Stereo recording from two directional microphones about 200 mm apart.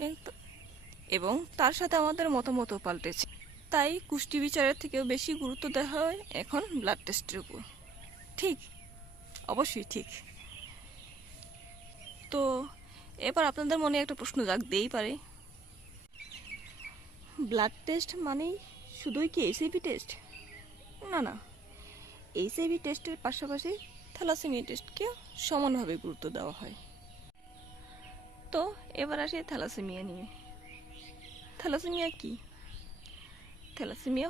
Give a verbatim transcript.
এবং তার সাথে আমাদের মতামতও পাল্টেছে। তাই কুষ্টি বিচারের থেকেও বেশি গুরুত্ব দেওয়া হয় এখন ব্লাড টেস্টের উপর। ঠিক, অবশ্যই ঠিক। তো এবার আপনাদের মনে একটা প্রশ্ন জাগতেই পারে, ব্লাড টেস্ট মানেই শুধুই কি এইচআইভি টেস্ট? না না, এইচআইভি টেস্টের পাশাপাশি থ্যালাসেমিয়া টেস্টকেও সমানভাবে গুরুত্ব দেওয়া হয়। তো এবার আসে থ্যালাসেমিয়া নিয়ে। থ্যালাসেমিয়া কি? থ্যালাসেমিয়া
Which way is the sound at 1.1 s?
15° right (ahead or behind).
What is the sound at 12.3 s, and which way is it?
Speech, 5° right (ahead or behind).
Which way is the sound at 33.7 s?
Centre (ahead or behind).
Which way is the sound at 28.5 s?
5° right (ahead or behind).